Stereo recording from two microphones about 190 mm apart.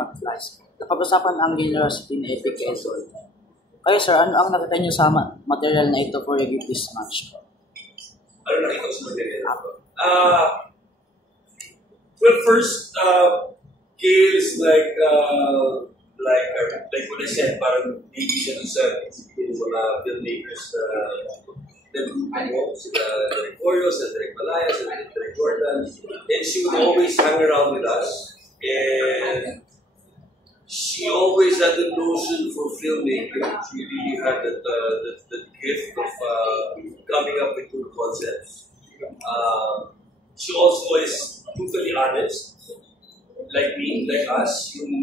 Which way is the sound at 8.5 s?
Centre (ahead or behind).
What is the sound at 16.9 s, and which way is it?
Speech, centre (ahead or behind).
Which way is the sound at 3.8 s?
25° left (ahead or behind).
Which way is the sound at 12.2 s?
Centre (ahead or behind).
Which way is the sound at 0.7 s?
25° left (ahead or behind).